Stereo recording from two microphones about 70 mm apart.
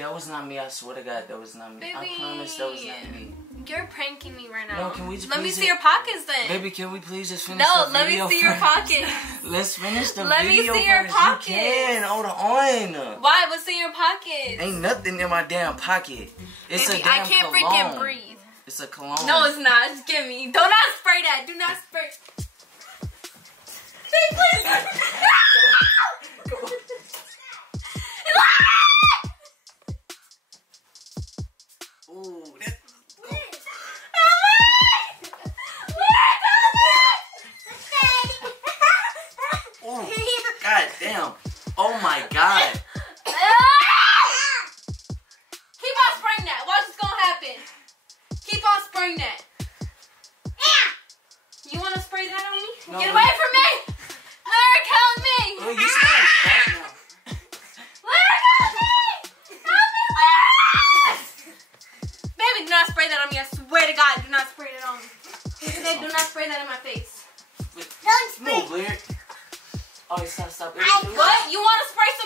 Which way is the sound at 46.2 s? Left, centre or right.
Centre.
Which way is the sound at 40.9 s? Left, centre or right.
Centre.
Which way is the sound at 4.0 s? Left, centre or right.
Centre.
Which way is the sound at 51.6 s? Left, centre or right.
Centre.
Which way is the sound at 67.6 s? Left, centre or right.
Centre.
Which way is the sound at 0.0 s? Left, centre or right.
Centre.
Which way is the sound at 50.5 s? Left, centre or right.
Centre.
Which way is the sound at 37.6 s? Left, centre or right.
Left.